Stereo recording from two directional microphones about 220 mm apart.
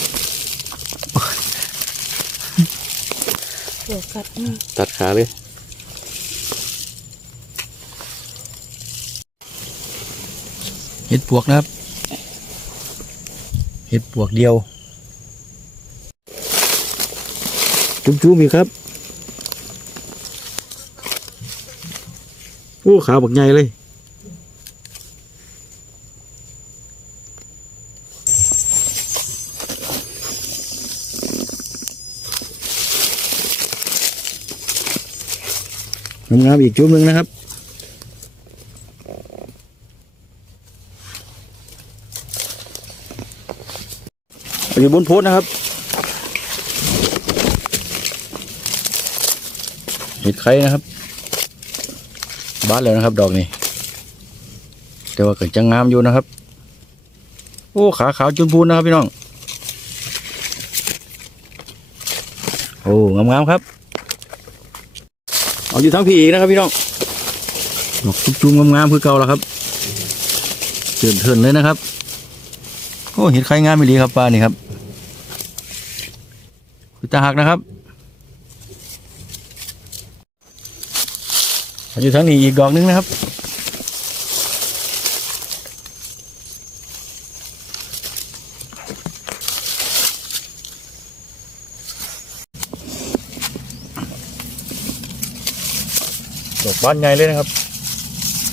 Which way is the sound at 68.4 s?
5° left (ahead or behind).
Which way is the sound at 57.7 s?
5° left (ahead or behind).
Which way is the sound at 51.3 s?
20° left (ahead or behind).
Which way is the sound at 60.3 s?
50° left (ahead or behind).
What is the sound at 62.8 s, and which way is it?
Speech, 5° right (ahead or behind).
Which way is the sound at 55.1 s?
5° left (ahead or behind).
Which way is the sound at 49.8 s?
5° left (ahead or behind).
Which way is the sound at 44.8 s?
10° left (ahead or behind).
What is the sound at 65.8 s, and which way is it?
Speech, 10° left (ahead or behind).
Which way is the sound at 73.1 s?
Centre (ahead or behind).